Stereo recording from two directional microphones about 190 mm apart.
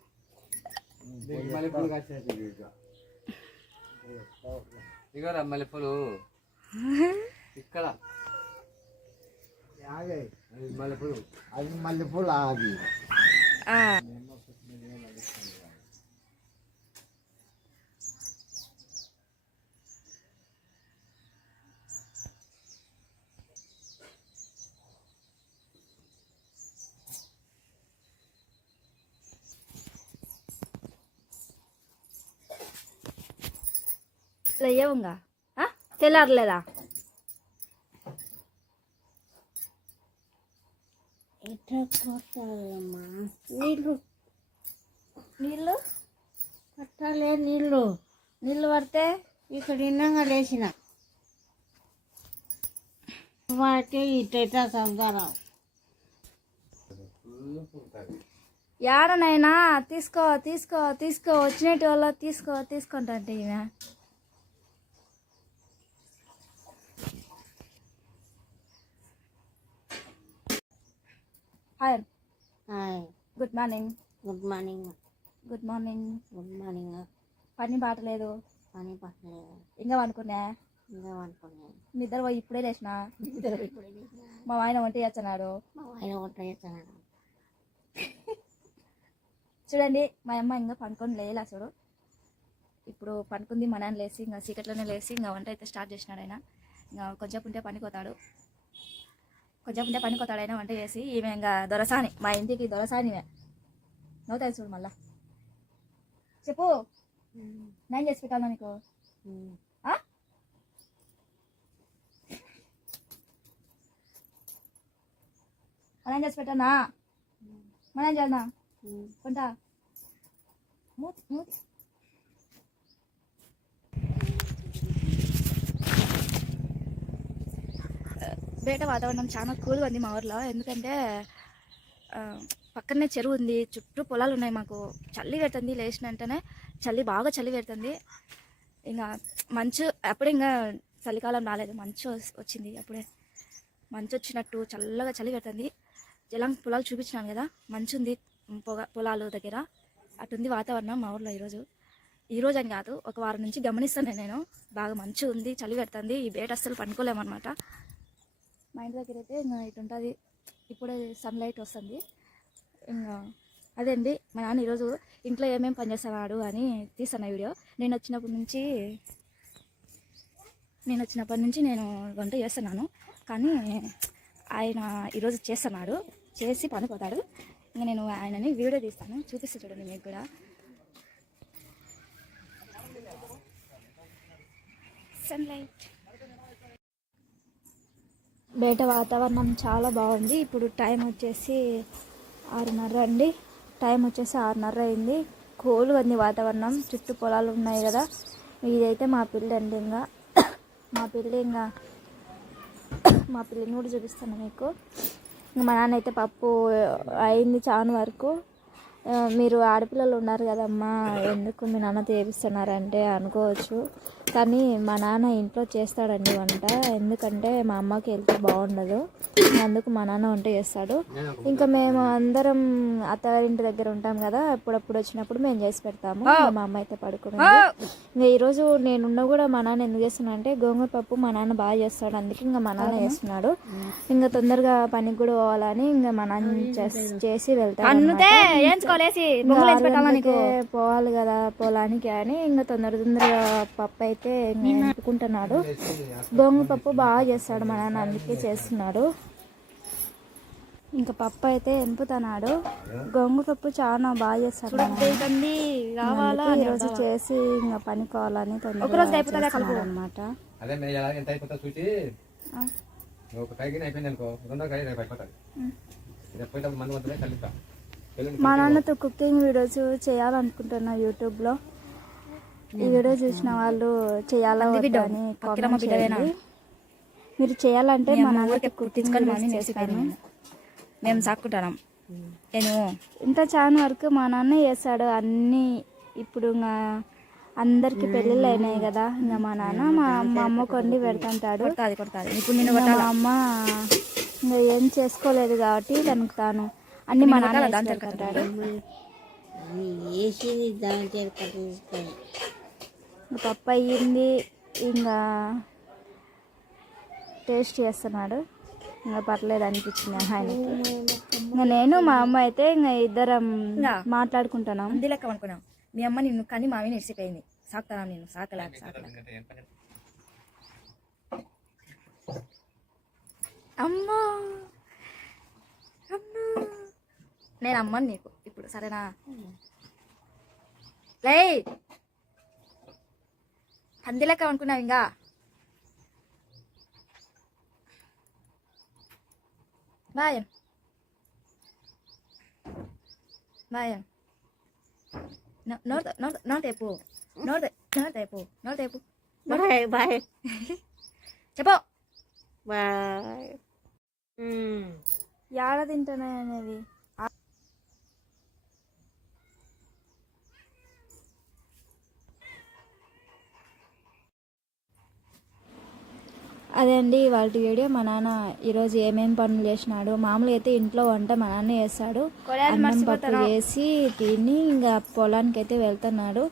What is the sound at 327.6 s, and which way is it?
A woman's voice, 15° left (ahead or behind).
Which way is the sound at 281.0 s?
Centre (ahead or behind).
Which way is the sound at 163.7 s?
10° left (ahead or behind).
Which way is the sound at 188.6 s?
25° right (ahead or behind).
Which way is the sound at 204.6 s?
Centre (ahead or behind).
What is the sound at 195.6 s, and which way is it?
A woman's voice, centre (ahead or behind).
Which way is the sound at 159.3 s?
15° left (ahead or behind).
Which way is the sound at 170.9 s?
10° left (ahead or behind).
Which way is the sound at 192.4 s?
30° right (ahead or behind).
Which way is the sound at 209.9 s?
15° left (ahead or behind).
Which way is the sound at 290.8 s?
15° right (ahead or behind).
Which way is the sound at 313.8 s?
10° left (ahead or behind).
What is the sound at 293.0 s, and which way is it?
A woman's voice, 10° right (ahead or behind).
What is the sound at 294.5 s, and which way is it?
A woman's voice, 15° right (ahead or behind).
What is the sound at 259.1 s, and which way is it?
A woman's voice, 5° left (ahead or behind).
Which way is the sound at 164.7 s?
5° left (ahead or behind).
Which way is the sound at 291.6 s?
10° left (ahead or behind).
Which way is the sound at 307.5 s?
20° right (ahead or behind).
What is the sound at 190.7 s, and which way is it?
A woman's voice, 50° right (ahead or behind).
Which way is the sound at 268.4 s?
10° right (ahead or behind).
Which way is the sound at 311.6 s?
10° right (ahead or behind).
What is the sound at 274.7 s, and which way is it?
Speech, 5° left (ahead or behind).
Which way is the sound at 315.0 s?
10° left (ahead or behind).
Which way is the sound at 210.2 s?
Centre (ahead or behind).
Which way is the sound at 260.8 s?
Centre (ahead or behind).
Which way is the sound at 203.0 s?
5° right (ahead or behind).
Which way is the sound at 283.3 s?
15° right (ahead or behind).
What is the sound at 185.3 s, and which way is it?
A woman's voice, 5° right (ahead or behind).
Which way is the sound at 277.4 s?
20° right (ahead or behind).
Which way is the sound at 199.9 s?
5° right (ahead or behind).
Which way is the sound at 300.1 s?
25° right (ahead or behind).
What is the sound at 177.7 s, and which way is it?
A woman's voice, centre (ahead or behind).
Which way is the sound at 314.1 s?
10° right (ahead or behind).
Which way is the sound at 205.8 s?
10° right (ahead or behind).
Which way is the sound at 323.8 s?
20° left (ahead or behind).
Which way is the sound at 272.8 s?
15° right (ahead or behind).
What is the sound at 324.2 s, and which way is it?
Speech, 5° left (ahead or behind).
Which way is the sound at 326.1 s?
10° left (ahead or behind).